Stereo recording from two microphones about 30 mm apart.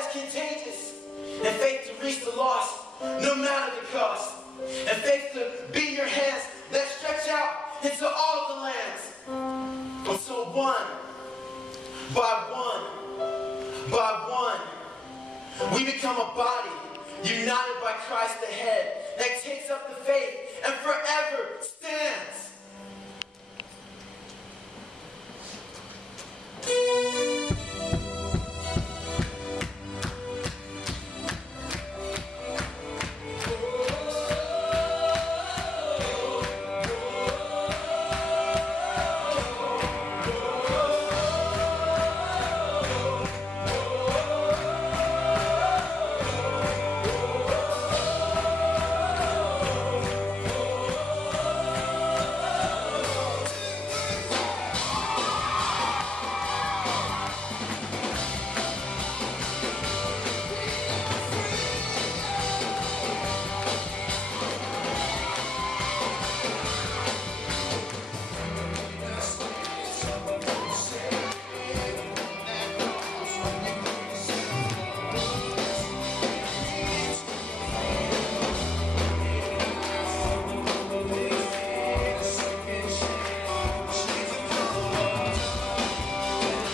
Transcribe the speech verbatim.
contagious, and faith to reach the lost, no matter the cost, and faith to be your hands that stretch out into all the lands. Until one by one, by one, we become a body united by Christ the head that takes up the faith and forever stands.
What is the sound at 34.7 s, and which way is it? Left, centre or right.
Music, centre.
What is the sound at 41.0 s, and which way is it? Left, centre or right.
Music, left.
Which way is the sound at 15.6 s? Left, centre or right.
Left.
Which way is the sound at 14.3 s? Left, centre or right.
Left.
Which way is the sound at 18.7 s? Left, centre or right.
Left.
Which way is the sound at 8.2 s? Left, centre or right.
Left.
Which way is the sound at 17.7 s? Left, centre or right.
Centre.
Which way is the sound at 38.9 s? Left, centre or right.
Left.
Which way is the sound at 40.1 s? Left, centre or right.
Left.